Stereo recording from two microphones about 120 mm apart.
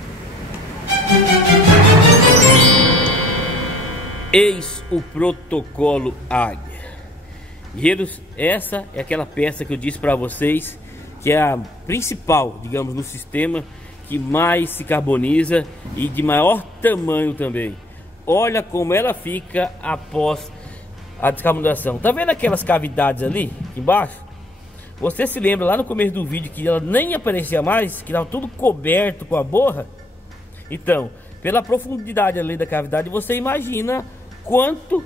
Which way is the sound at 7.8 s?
10° left (ahead or behind).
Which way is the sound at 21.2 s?
15° left (ahead or behind).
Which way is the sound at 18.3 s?
20° left (ahead or behind).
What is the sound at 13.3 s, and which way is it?
Speech, 10° left (ahead or behind).